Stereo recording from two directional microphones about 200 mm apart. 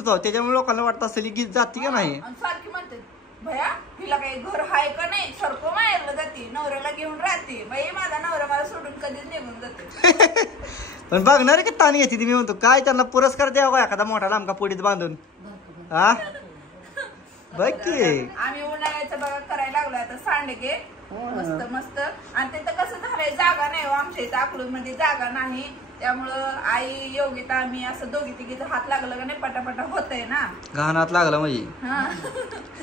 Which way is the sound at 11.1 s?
15° left (ahead or behind).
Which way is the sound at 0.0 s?
10° left (ahead or behind).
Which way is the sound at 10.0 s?
20° left (ahead or behind).